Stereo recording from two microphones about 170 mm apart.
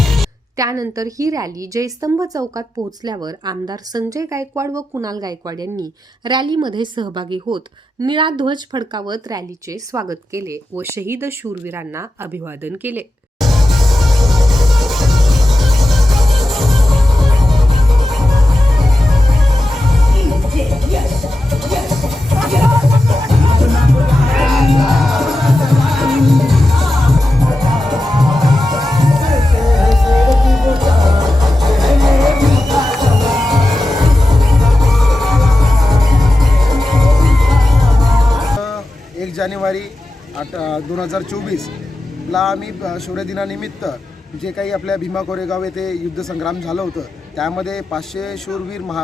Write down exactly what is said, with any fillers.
त्यानंतर ही रॅली जयस्तंभ चौकात पोहोचल्यावर आमदार संजय गायकवाड व कुणाल गायकवाड यांनी रॅलीमध्ये सहभागी होत निळा ध्वज फडकावत रॅलीचे स्वागत केले व शहीद शूरवीरांना अभिवादन केले। एक जानेवारी आठ दोन हजार चोवीसला आम्ही शौर्यदिनानिमित्त जे काही आपल्या भीमा कोरेगाव येथे युद्धसंग्राम झालं होतं त्यामध्ये पाचशे शूरवीर महा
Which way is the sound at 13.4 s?
Centre (ahead or behind).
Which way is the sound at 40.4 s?
Centre (ahead or behind).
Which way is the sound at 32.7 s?
Centre (ahead or behind).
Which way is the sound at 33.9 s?
25° right (ahead or behind).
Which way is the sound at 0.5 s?
20° right (ahead or behind).